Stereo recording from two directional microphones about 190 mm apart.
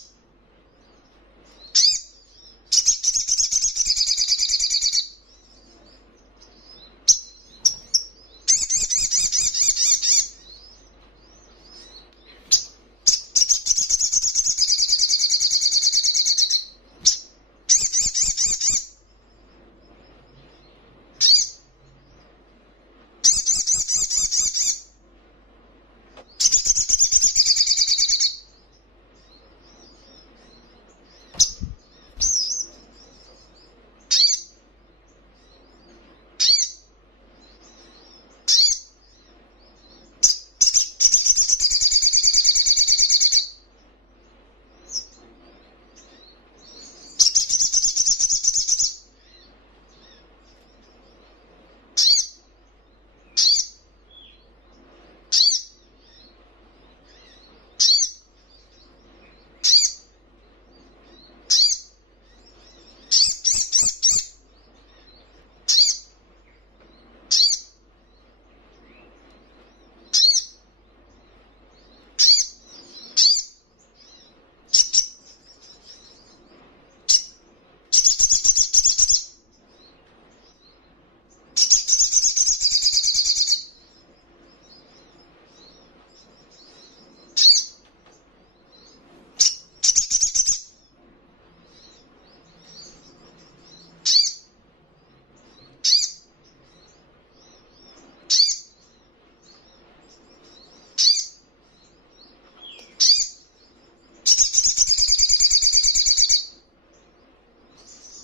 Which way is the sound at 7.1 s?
Centre (ahead or behind).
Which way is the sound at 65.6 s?
15° left (ahead or behind).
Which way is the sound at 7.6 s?
5° left (ahead or behind).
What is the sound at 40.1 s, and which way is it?
Bird, 15° left (ahead or behind).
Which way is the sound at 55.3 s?
25° left (ahead or behind).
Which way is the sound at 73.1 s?
25° left (ahead or behind).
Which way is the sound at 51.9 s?
15° left (ahead or behind).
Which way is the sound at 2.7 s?
Centre (ahead or behind).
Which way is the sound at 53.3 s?
20° left (ahead or behind).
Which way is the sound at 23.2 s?
20° left (ahead or behind).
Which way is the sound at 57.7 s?
20° left (ahead or behind).